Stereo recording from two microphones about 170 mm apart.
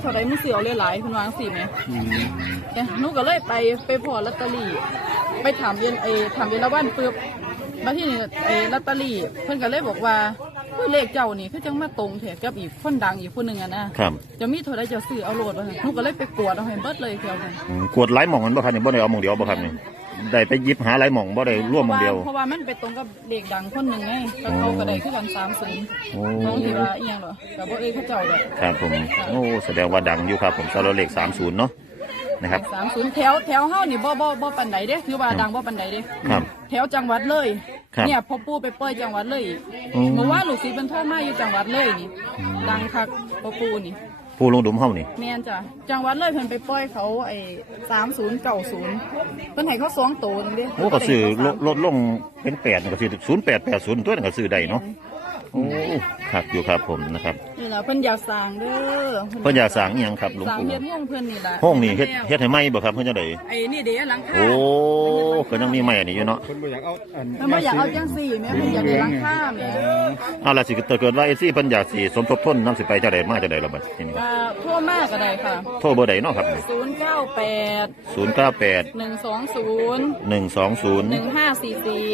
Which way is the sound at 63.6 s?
90° left.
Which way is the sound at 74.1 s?
35° left (ahead or behind).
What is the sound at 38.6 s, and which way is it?
Speech, 30° left (ahead or behind).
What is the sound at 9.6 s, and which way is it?
Speech, centre (ahead or behind).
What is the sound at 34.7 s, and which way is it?
Speech, 35° left (ahead or behind).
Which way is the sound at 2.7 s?
35° left (ahead or behind).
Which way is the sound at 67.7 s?
20° left (ahead or behind).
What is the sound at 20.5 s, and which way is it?
Speech, 10° left (ahead or behind).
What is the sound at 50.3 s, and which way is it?
Speech, 15° left (ahead or behind).